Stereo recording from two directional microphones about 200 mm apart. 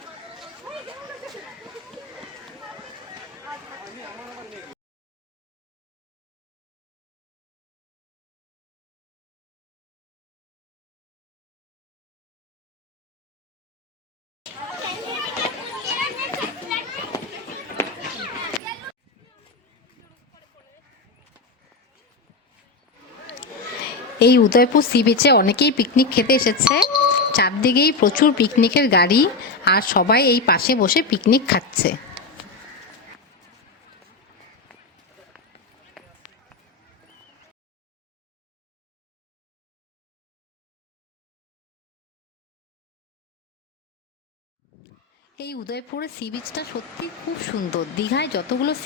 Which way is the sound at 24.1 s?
55° left (ahead or behind).